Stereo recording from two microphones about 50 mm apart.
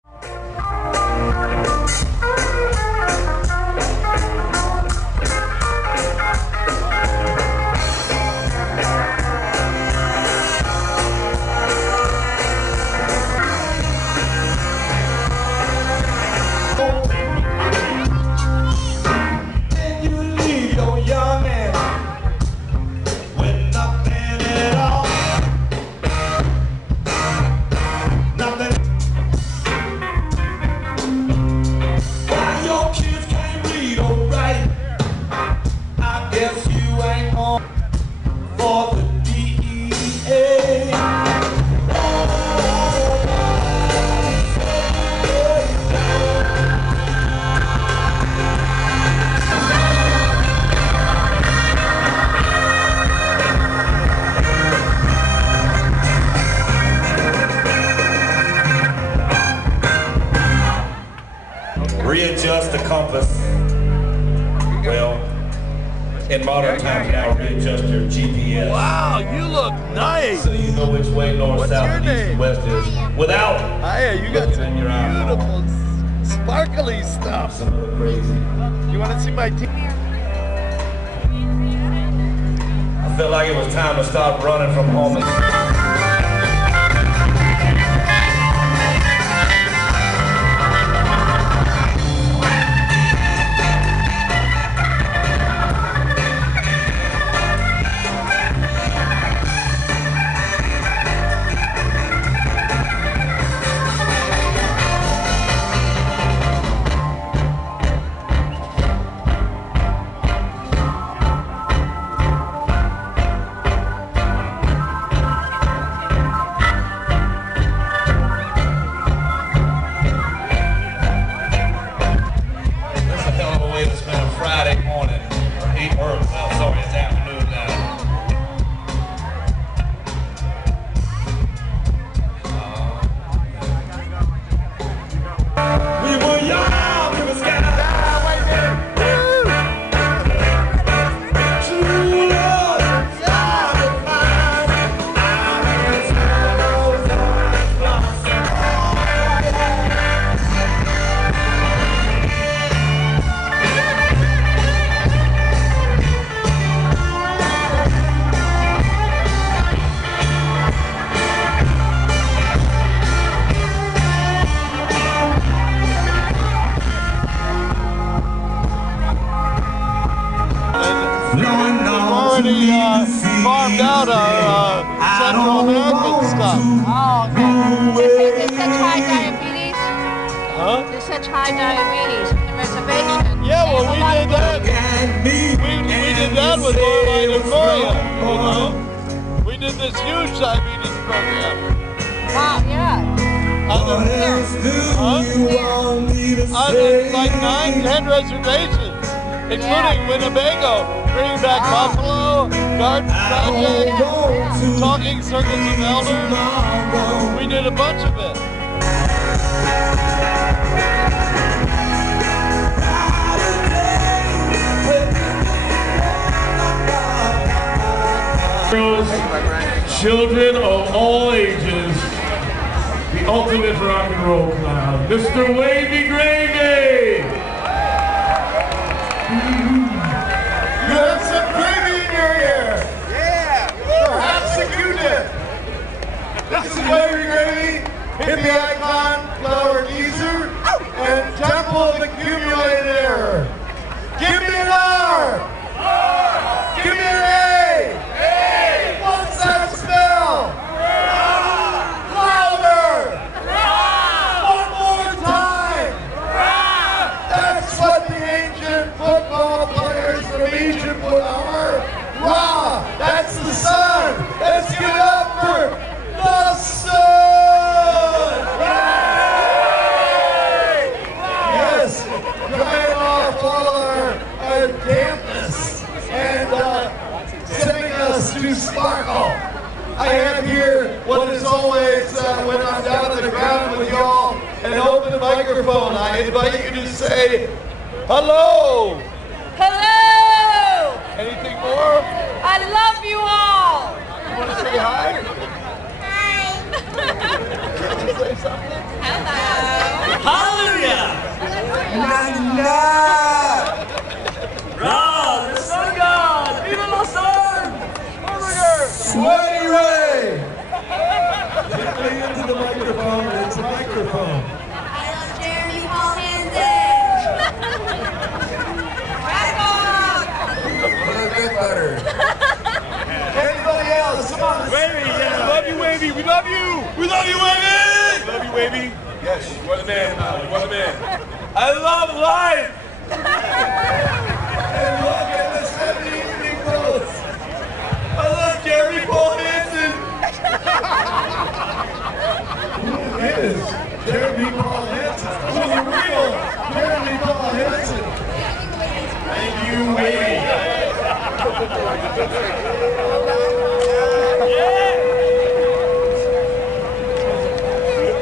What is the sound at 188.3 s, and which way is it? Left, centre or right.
A woman's voice, centre.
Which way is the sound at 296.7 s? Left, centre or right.
Centre.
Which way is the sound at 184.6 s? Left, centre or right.
Right.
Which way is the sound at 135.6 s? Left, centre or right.
Right.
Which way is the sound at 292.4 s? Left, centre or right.
Right.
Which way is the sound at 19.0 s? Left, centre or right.
Centre.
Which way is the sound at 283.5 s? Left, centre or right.
Right.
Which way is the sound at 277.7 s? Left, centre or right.
Right.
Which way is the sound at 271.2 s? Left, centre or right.
Right.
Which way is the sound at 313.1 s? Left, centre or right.
Left.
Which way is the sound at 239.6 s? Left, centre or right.
Right.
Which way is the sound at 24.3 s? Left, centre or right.
Centre.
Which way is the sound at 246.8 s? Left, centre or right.
Right.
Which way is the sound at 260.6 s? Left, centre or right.
Right.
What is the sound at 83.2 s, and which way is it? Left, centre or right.
Speech, right.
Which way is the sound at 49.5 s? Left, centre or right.
Right.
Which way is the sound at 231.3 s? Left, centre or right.
Right.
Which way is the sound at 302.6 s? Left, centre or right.
Left.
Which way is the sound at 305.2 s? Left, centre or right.
Left.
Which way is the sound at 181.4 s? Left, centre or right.
Centre.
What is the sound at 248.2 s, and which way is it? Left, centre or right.
Crowd, right.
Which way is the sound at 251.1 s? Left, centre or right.
Right.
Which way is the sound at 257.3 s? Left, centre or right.
Right.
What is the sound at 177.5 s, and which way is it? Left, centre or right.
Music, right.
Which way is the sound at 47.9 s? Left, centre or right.
Centre.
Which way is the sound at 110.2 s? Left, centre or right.
Right.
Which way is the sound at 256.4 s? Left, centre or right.
Right.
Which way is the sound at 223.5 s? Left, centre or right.
Right.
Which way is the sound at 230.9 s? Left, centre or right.
Centre.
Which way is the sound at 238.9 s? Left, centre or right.
Right.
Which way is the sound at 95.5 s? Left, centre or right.
Left.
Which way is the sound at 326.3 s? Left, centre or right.
Left.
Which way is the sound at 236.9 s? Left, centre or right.
Right.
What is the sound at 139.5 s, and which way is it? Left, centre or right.
Music, right.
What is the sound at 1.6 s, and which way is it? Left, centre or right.
Music, left.